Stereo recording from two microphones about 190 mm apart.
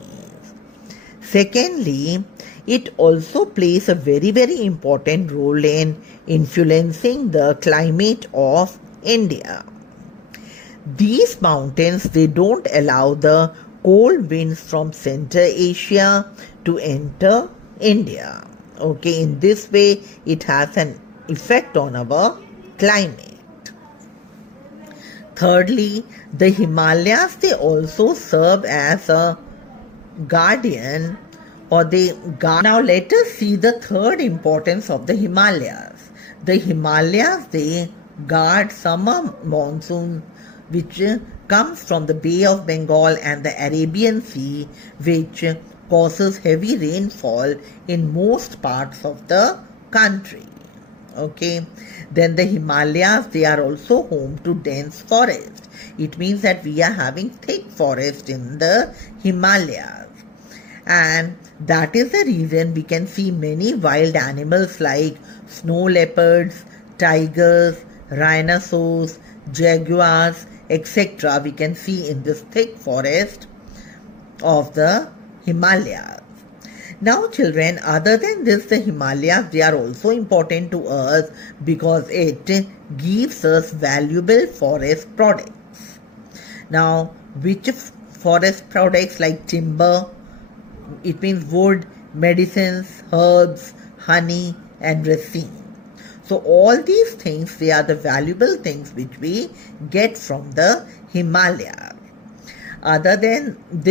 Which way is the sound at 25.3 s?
55° left (ahead or behind).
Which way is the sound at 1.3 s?
50° left (ahead or behind).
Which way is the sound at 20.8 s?
40° left (ahead or behind).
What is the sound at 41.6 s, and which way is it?
Speech, 50° left (ahead or behind).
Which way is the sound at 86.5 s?
60° left (ahead or behind).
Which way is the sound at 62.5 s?
55° left (ahead or behind).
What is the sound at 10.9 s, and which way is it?
Speech, 45° left (ahead or behind).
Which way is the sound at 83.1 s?
60° left (ahead or behind).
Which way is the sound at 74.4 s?
55° left (ahead or behind).